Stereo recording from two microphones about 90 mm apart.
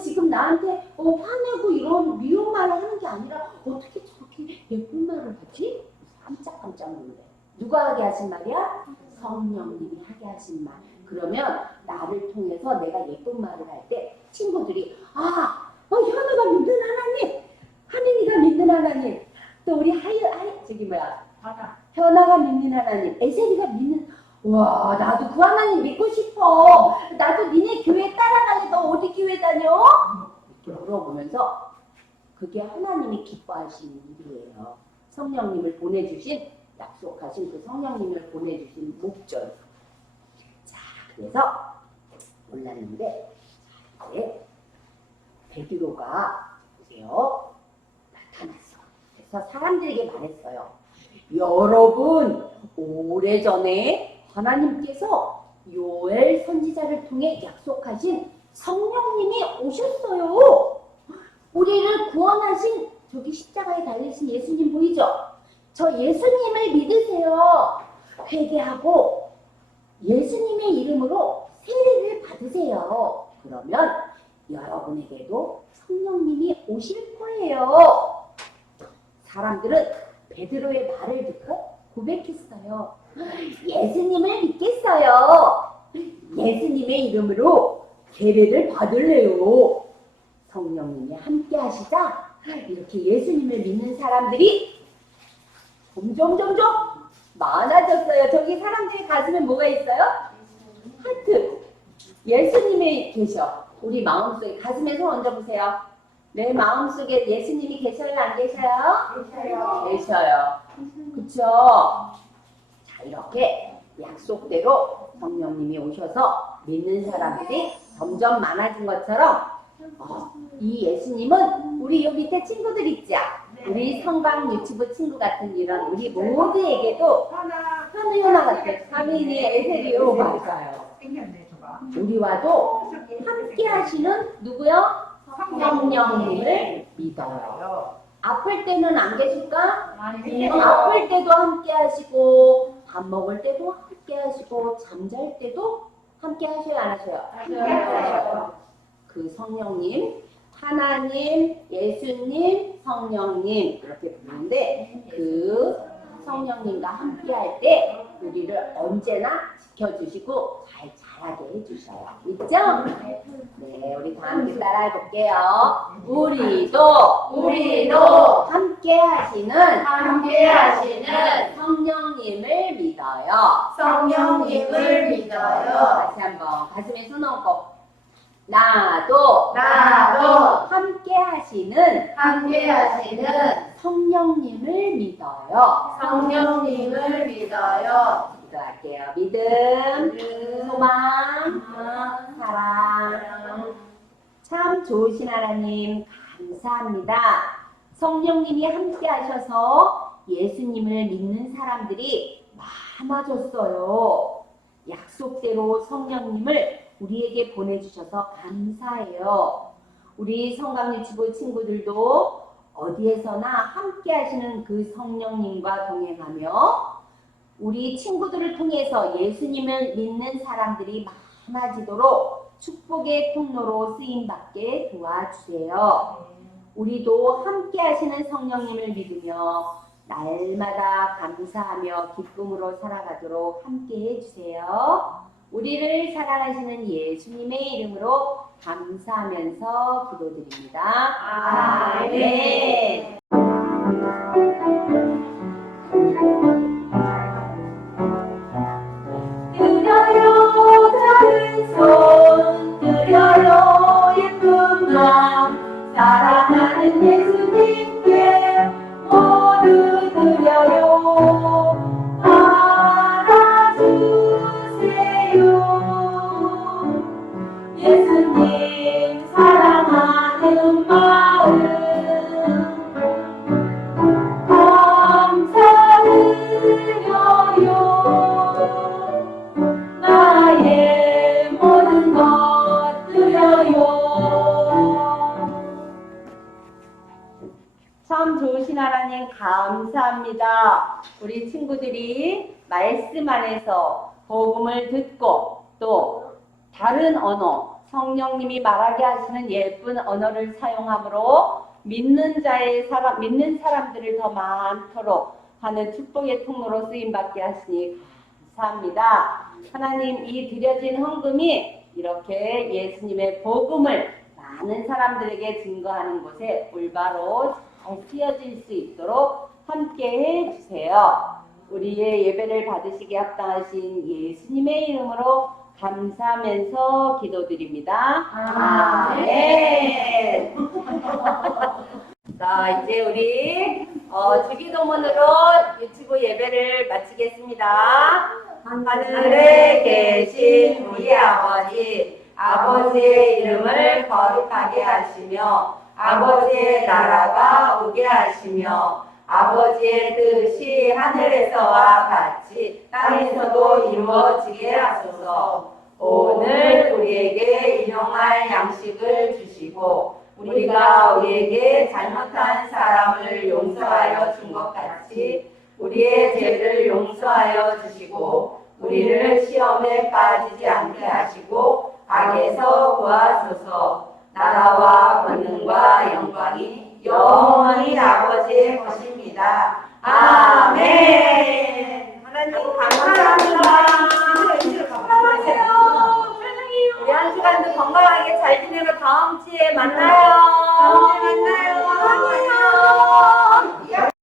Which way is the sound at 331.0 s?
10° left (ahead or behind).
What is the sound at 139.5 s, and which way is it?
Hands, 55° right (ahead or behind).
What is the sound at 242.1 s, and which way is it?
A woman's voice, 45° right (ahead or behind).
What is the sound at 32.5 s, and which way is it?
Speech, 60° right (ahead or behind).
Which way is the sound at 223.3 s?
40° right (ahead or behind).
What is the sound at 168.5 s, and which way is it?
A child's voice, 50° right (ahead or behind).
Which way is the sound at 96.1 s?
35° right (ahead or behind).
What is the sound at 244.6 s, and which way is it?
Music, 10° right (ahead or behind).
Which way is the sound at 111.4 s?
45° right (ahead or behind).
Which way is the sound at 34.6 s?
25° right (ahead or behind).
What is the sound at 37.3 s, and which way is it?
A child's voice, 50° right (ahead or behind).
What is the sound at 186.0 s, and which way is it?
A woman's voice, centre (ahead or behind).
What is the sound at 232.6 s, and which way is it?
A woman's voice, 50° right (ahead or behind).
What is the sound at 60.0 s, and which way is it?
A woman's voice, 40° right (ahead or behind).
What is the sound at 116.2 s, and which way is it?
A woman's voice, 50° right (ahead or behind).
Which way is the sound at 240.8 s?
45° right (ahead or behind).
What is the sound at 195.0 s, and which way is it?
A woman's voice, 50° right (ahead or behind).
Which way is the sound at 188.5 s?
50° right (ahead or behind).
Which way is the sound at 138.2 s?
50° right (ahead or behind).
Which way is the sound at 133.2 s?
50° right (ahead or behind).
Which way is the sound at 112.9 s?
50° right (ahead or behind).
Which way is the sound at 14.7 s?
50° right (ahead or behind).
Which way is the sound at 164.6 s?
40° right (ahead or behind).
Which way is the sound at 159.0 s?
50° right (ahead or behind).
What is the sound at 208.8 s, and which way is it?
A woman's voice, 45° right (ahead or behind).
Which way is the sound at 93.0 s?
45° right (ahead or behind).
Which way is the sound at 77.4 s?
35° right (ahead or behind).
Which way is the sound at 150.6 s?
50° right (ahead or behind).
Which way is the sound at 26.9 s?
45° right (ahead or behind).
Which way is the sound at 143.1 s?
55° right (ahead or behind).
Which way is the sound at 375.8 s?
15° left (ahead or behind).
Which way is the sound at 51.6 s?
45° right (ahead or behind).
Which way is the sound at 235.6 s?
45° right (ahead or behind).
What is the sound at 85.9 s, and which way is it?
A woman's voice, 40° right (ahead or behind).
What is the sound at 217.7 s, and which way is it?
A woman's voice, 50° right (ahead or behind).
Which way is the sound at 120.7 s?
35° right (ahead or behind).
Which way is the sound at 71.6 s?
45° right (ahead or behind).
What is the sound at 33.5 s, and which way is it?
A child's voice, 45° right (ahead or behind).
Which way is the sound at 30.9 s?
50° right (ahead or behind).